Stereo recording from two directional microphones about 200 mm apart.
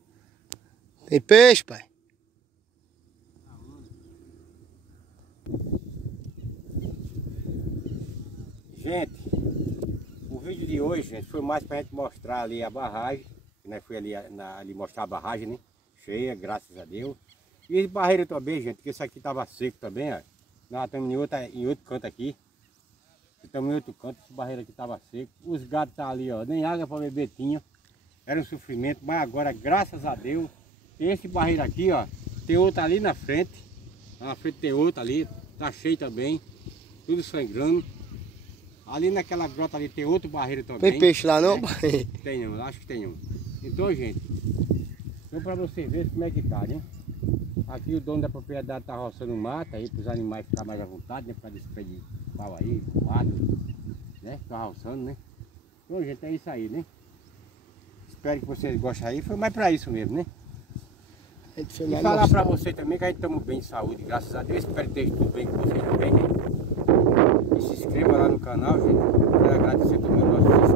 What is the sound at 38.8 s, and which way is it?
Speech, 55° left (ahead or behind).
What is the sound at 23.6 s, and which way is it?
Speech, 25° left (ahead or behind).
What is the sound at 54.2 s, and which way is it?
Speech, 35° left (ahead or behind).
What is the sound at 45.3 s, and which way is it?
Speech, 40° left (ahead or behind).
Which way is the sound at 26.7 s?
5° left (ahead or behind).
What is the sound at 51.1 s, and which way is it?
Speech, 40° left (ahead or behind).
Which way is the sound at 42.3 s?
55° left (ahead or behind).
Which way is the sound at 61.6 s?
30° left (ahead or behind).